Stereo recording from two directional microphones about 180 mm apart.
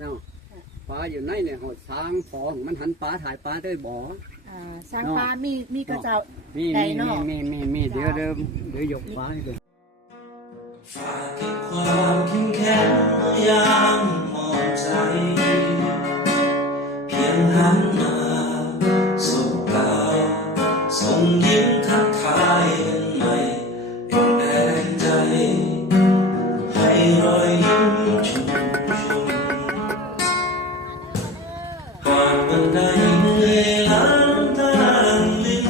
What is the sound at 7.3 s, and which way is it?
Speech, 15° right (ahead or behind).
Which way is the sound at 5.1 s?
60° right (ahead or behind).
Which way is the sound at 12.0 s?
15° right (ahead or behind).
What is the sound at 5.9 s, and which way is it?
Speech, 40° right (ahead or behind).